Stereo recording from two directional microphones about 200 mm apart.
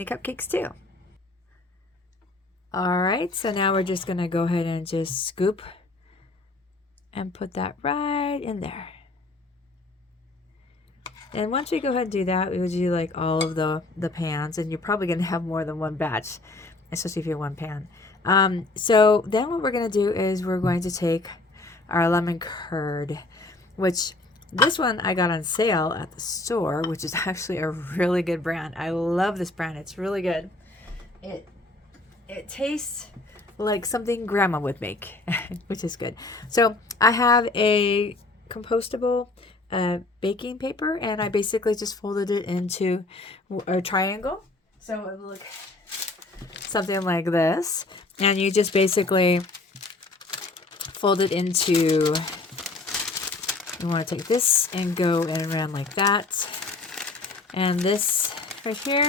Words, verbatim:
cupcakes too. All right, so now we're just gonna go ahead and just scoop and put that right in there. And once we go ahead and do that, we would do like all of the, the pans, and you're probably gonna have more than one batch, especially if you're one pan. Um, so then what we're gonna do is we're going to take our lemon curd, which this one I got on sale at the store, which is actually a really good brand. I love this brand, it's really good. It It tastes like something grandma would make, which is good. So I have a compostable uh, baking paper, and I basically just folded it into a triangle. So it will look something like this. And you just basically fold it into, you want to take this and go and around like that. And this right here,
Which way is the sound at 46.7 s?
20° left (ahead or behind).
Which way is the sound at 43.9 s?
15° left (ahead or behind).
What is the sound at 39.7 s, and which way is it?
Speech, 25° left (ahead or behind).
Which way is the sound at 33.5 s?
20° left (ahead or behind).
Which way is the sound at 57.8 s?
25° left (ahead or behind).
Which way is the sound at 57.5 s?
30° left (ahead or behind).